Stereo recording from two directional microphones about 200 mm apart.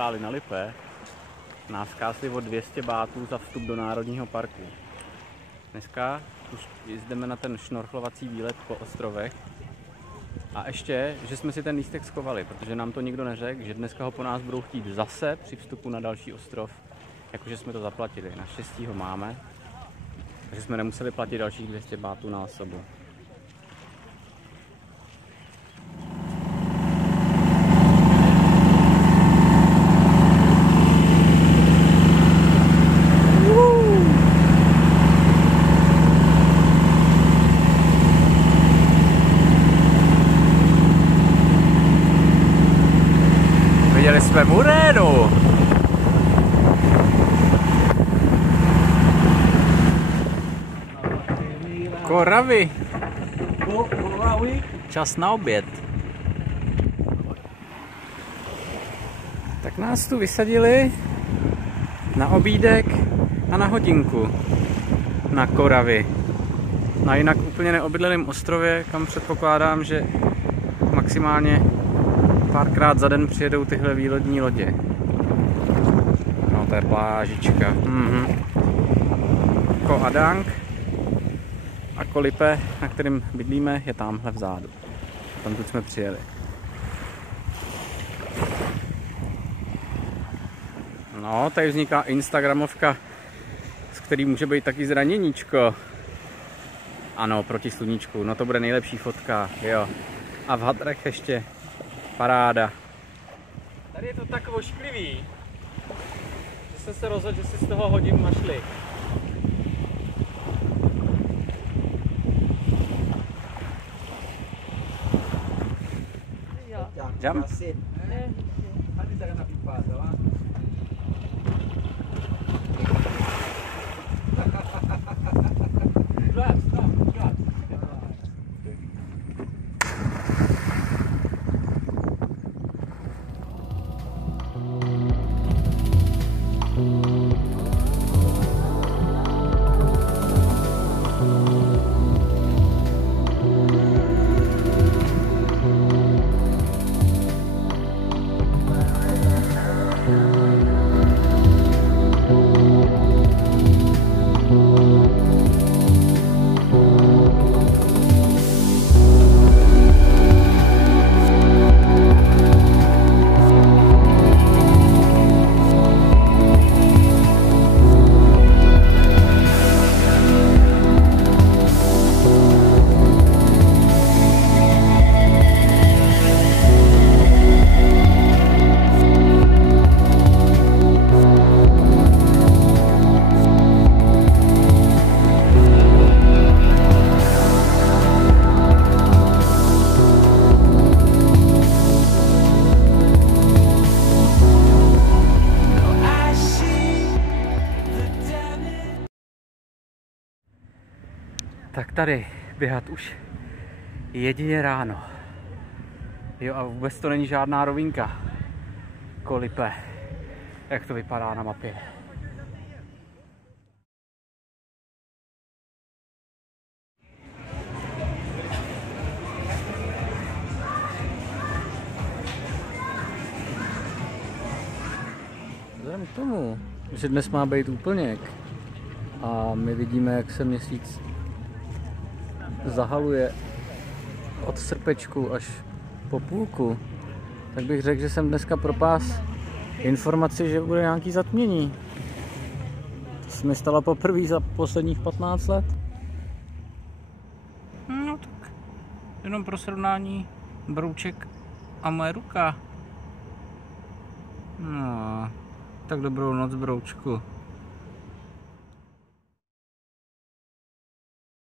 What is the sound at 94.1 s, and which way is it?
Speech, 5° right (ahead or behind).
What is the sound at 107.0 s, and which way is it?
Speech, 5° right (ahead or behind).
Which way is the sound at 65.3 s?
10° right (ahead or behind).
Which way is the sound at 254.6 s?
5° right (ahead or behind).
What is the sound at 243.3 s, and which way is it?
Speech, 10° left (ahead or behind).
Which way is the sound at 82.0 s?
10° right (ahead or behind).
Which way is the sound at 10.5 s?
10° right (ahead or behind).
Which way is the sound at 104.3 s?
5° right (ahead or behind).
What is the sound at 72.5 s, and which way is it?
Speech, 10° right (ahead or behind).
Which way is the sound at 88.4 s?
10° right (ahead or behind).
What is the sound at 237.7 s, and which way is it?
A man's voice, centre (ahead or behind).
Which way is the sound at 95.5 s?
10° right (ahead or behind).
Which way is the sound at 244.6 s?
25° left (ahead or behind).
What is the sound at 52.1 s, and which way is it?
Speech, 15° right (ahead or behind).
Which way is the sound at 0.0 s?
Centre (ahead or behind).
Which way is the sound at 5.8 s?
5° right (ahead or behind).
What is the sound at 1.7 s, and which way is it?
Speech, 5° right (ahead or behind).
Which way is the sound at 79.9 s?
10° right (ahead or behind).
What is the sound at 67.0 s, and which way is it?
Speech, 5° right (ahead or behind).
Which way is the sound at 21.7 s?
20° right (ahead or behind).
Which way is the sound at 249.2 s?
5° right (ahead or behind).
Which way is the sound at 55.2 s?
5° right (ahead or behind).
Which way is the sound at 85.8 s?
5° right (ahead or behind).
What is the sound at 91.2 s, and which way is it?
Speech, 5° right (ahead or behind).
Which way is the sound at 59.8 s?
10° right (ahead or behind).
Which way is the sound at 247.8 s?
5° right (ahead or behind).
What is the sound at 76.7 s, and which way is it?
Speech, 5° right (ahead or behind).